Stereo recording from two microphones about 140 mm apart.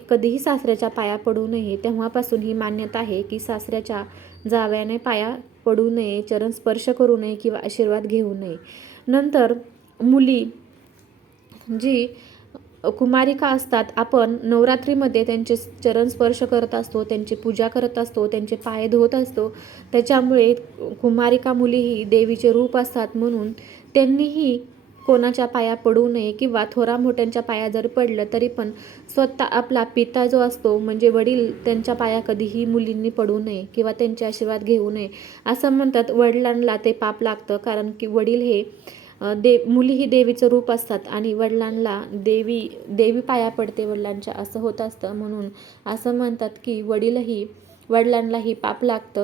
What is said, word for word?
कधीही सासऱ्याच्या पाया पडू नये. तेव्हापासून ही मान्यता आहे की सासऱ्याच्या जावयाने पाया पडू नये, चरण स्पर्श करू नये किंवा आशीर्वाद घेऊ नये. नंतर मुली जी कुमारिका असतात, आपण नवरात्रीमध्ये त्यांचे चरण स्पर्श करत असतो, त्यांची पूजा करत असतो, त्यांचे पाय धुवत असतो. त्याच्यामुळे कुमारिका मुलीही देवीचे रूप असतात, म्हणून त्यांनीही कोणाच्या पाया पडू नये किंवा थोरा मोठ्यांच्या पाया जर पडलं तरी पण स्वतः आपला पिता जो असतो म्हणजे वडील, त्यांच्या पाया कधीही मुलींनी पडू नये किंवा त्यांचे आशीर्वाद घेऊ नये. असं म्हणतात वडिलांना ते पाप लागतं, कारण की वडील हे दे मुली ही देवीचं रूप असतात आणि वडिलांना देवी देवी पाया पडते वडिलांच्या, असं होत असतं. म्हणून असं म्हणतात की वडीलही वडिलांनाही पाप लागतं.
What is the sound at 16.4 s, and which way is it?
A woman's voice, 25° right (ahead or behind).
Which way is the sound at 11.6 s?
25° right (ahead or behind).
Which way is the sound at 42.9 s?
25° right (ahead or behind).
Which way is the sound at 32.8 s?
20° right (ahead or behind).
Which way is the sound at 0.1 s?
20° right (ahead or behind).